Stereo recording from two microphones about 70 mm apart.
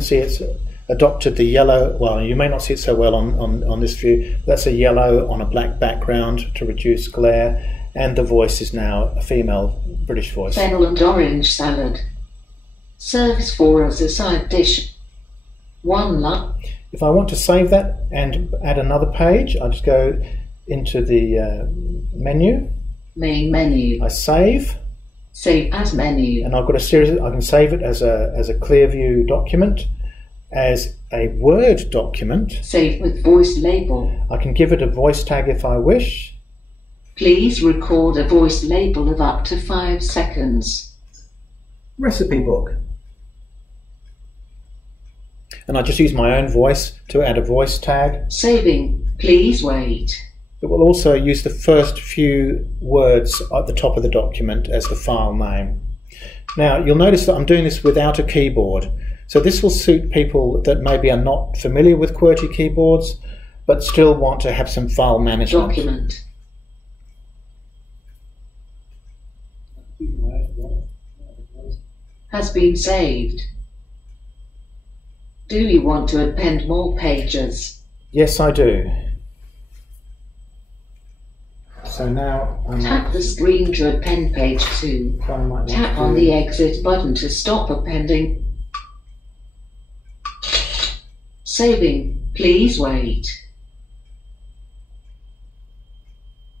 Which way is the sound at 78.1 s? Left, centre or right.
Left.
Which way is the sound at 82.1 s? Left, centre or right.
Left.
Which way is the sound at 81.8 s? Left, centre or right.
Left.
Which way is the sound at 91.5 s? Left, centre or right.
Left.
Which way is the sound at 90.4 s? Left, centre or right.
Left.